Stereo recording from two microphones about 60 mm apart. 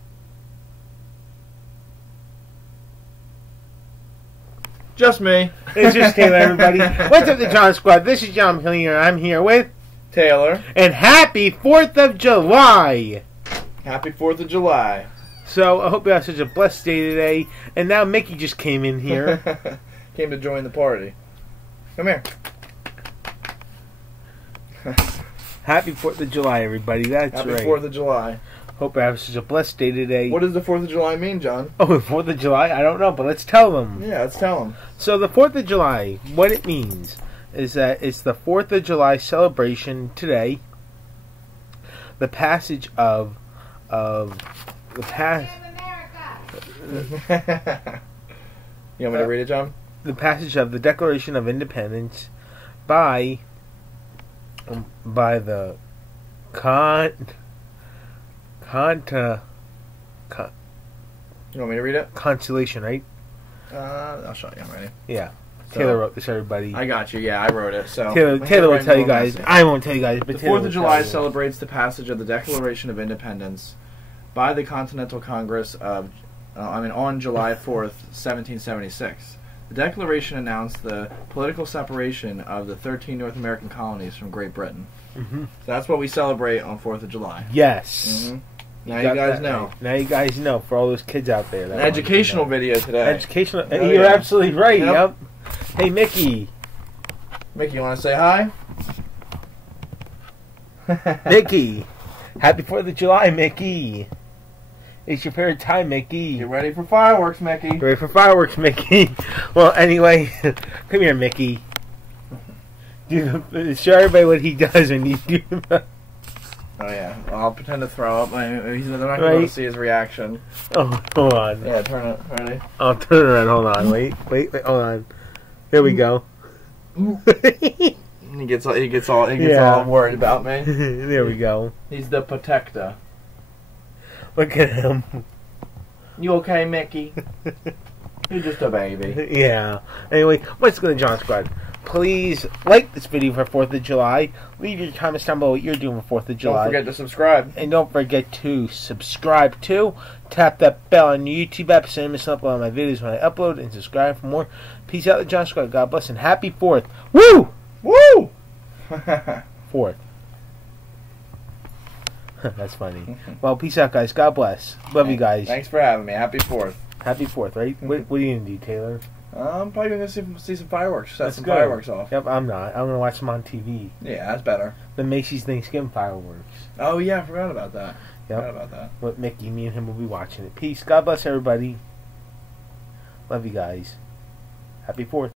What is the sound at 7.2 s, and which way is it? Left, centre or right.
Speech, right.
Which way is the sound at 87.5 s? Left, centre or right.
Right.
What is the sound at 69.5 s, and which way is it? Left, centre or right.
Speech, centre.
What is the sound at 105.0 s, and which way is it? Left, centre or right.
Speech, left.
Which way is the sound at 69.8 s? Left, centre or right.
Right.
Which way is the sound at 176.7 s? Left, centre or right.
Centre.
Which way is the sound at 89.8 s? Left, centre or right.
Right.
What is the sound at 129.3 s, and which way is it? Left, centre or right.
Speech, left.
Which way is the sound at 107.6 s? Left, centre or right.
Left.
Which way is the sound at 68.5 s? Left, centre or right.
Centre.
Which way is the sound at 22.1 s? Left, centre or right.
Left.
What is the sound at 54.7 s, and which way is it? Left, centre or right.
Speech, right.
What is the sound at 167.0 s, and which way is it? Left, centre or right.
Speech, centre.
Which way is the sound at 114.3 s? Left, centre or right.
Centre.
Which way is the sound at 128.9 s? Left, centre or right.
Left.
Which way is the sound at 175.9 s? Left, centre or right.
Centre.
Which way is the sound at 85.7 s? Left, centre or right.
Centre.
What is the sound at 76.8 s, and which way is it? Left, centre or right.
Speech, left.